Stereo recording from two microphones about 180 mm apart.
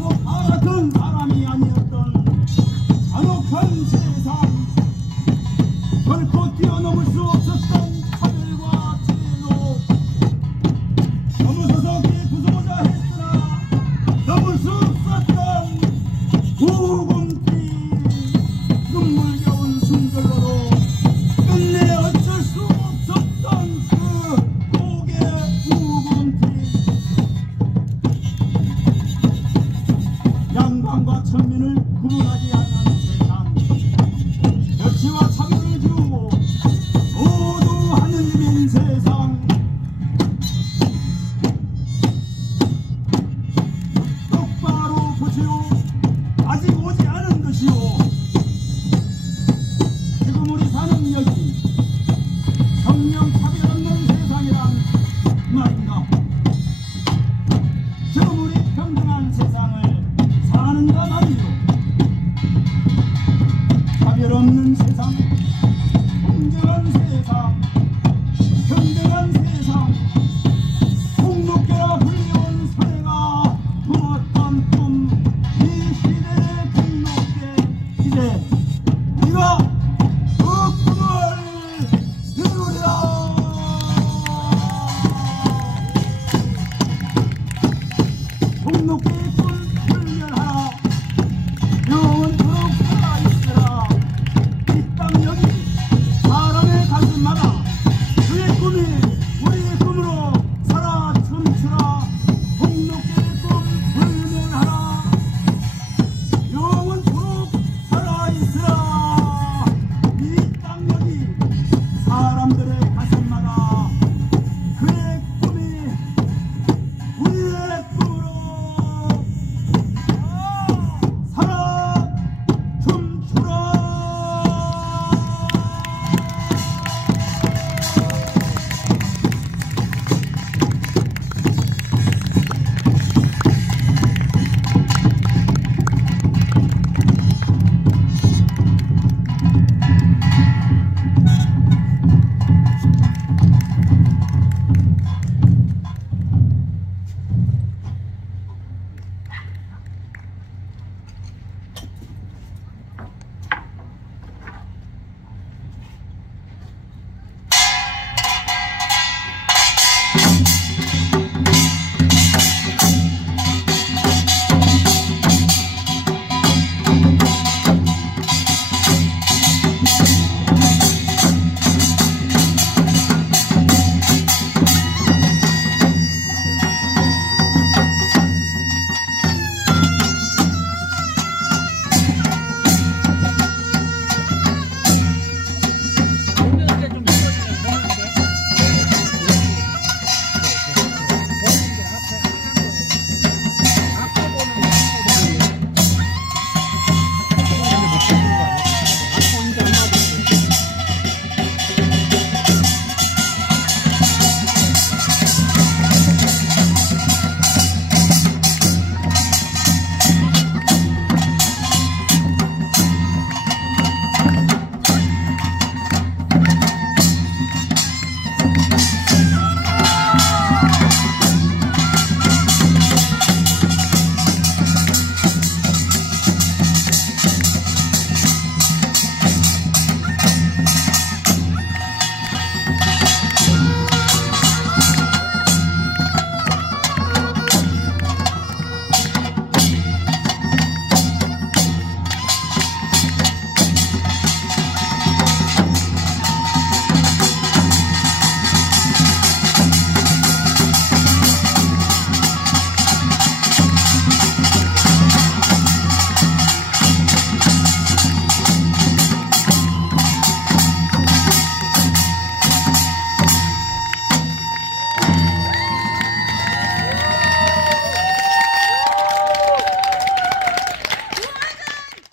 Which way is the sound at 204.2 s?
25° right (ahead or behind).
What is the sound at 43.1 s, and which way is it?
Music, 40° left (ahead or behind).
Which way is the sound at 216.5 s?
25° right (ahead or behind).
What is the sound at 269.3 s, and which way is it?
Run, 45° left (ahead or behind).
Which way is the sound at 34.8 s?
30° left (ahead or behind).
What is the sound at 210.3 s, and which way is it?
Music, centre (ahead or behind).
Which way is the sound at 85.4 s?
30° left (ahead or behind).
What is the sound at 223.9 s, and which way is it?
Music, 20° right (ahead or behind).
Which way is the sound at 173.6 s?
10° left (ahead or behind).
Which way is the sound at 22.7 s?
40° left (ahead or behind).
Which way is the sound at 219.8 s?
Centre (ahead or behind).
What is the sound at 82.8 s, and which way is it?
Music, 20° left (ahead or behind).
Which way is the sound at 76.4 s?
25° left (ahead or behind).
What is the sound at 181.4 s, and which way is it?
Music, 20° right (ahead or behind).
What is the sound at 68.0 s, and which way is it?
Music, 30° left (ahead or behind).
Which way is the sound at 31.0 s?
30° left (ahead or behind).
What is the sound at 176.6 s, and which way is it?
Music, 10° left (ahead or behind).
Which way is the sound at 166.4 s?
20° left (ahead or behind).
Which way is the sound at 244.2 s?
20° left (ahead or behind).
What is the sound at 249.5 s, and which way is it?
Music, 10° left (ahead or behind).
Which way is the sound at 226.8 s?
30° right (ahead or behind).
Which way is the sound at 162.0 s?
15° left (ahead or behind).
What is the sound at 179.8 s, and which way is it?
Music, 10° right (ahead or behind).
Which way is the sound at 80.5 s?
20° left (ahead or behind).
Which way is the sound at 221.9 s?
5° left (ahead or behind).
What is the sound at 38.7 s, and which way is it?
Music, 40° left (ahead or behind).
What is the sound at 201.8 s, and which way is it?
Music, 40° right (ahead or behind).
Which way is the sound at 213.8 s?
20° right (ahead or behind).